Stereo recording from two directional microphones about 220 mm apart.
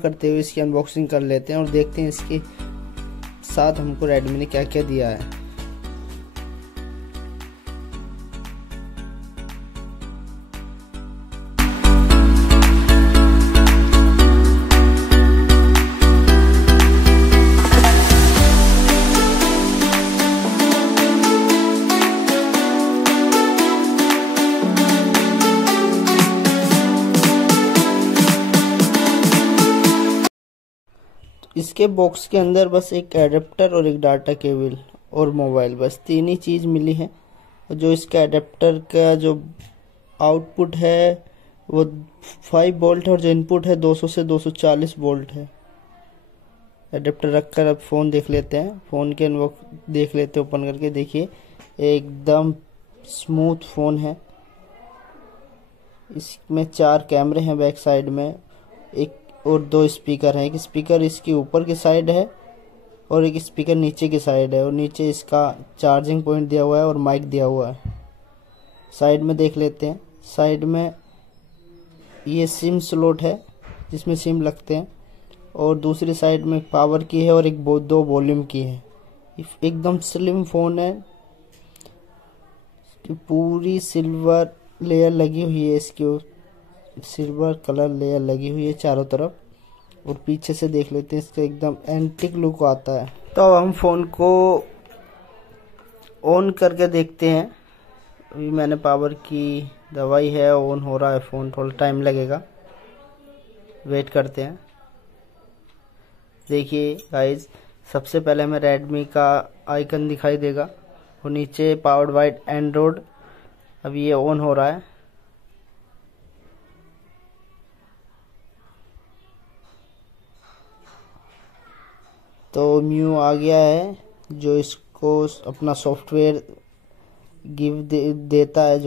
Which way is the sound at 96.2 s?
15° left (ahead or behind).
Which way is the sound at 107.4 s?
15° left (ahead or behind).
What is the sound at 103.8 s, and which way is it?
Speech, 15° left (ahead or behind).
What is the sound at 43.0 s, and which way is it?
Speech, 35° left (ahead or behind).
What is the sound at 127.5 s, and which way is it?
Speech, 30° left (ahead or behind).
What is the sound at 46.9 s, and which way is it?
Speech, 40° left (ahead or behind).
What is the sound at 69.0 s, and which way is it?
Speech, 30° left (ahead or behind).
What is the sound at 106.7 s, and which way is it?
Speech, 15° left (ahead or behind).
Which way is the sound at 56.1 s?
25° left (ahead or behind).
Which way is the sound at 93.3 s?
15° left (ahead or behind).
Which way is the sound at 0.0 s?
40° left (ahead or behind).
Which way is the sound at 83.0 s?
25° left (ahead or behind).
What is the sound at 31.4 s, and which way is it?
A woman's voice, 30° left (ahead or behind).